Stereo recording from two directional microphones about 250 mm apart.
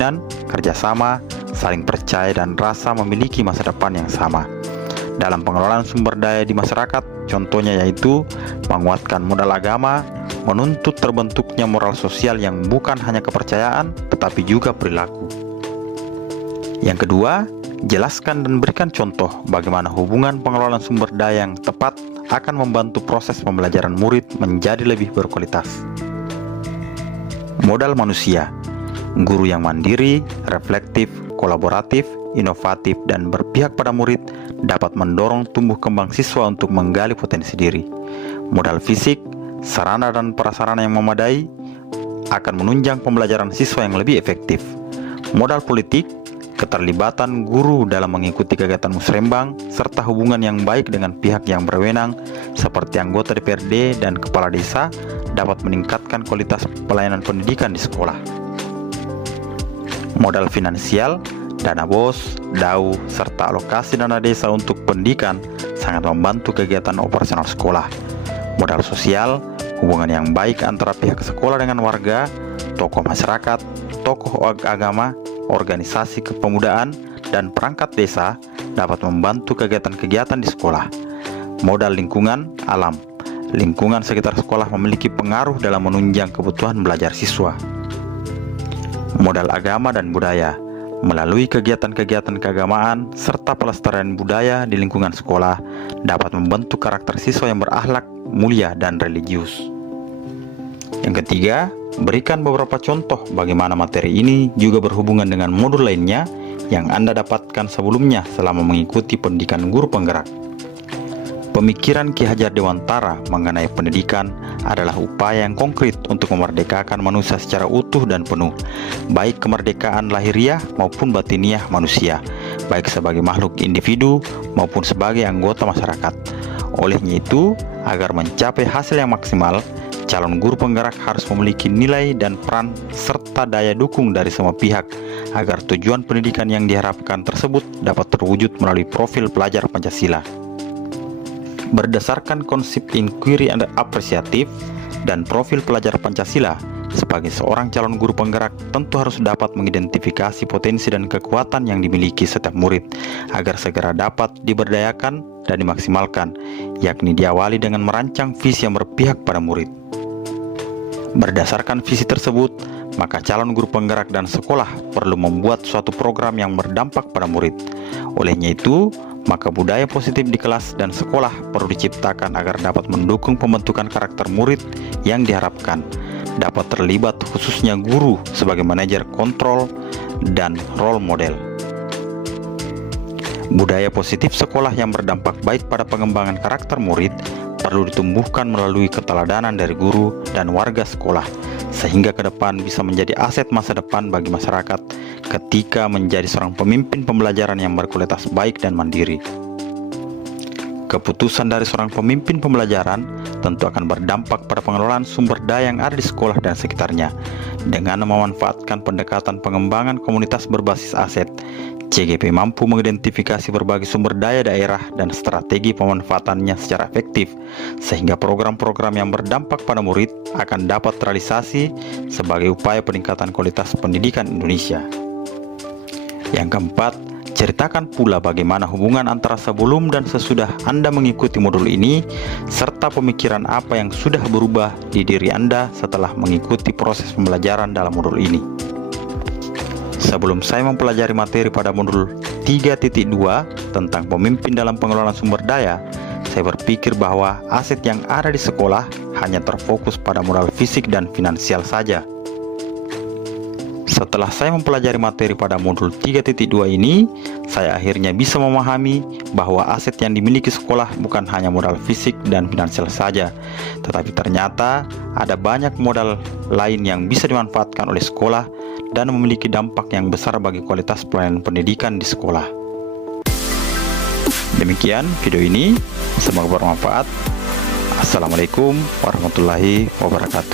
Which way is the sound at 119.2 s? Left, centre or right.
Right.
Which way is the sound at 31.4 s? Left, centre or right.
Right.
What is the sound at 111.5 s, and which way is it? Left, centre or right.
A man's voice, right.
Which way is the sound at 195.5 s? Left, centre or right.
Right.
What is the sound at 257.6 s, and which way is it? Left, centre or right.
Speech, right.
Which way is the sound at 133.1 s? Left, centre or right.
Right.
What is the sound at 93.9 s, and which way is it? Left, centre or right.
A man's voice, right.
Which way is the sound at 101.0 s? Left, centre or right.
Right.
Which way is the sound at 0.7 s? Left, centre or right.
Right.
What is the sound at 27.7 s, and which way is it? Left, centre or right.
Speech, right.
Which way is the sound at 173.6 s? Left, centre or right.
Right.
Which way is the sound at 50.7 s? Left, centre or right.
Right.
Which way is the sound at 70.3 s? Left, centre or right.
Right.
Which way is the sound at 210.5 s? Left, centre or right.
Right.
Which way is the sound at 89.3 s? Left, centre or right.
Right.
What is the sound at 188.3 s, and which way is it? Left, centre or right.
Speech, right.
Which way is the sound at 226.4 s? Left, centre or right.
Right.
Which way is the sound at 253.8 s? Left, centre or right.
Right.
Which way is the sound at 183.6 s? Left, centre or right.
Right.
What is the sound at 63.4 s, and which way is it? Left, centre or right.
Speech, right.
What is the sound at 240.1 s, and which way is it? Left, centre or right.
Speech, right.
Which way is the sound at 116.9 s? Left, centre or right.
Right.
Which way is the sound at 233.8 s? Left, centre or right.
Right.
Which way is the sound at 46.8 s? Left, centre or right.
Right.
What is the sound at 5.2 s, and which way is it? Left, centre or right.
Speech, right.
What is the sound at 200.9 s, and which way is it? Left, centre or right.
Speech, right.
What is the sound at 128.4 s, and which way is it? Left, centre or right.
Speech, right.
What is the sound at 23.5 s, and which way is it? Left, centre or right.
Speech, right.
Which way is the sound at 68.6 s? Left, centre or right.
Right.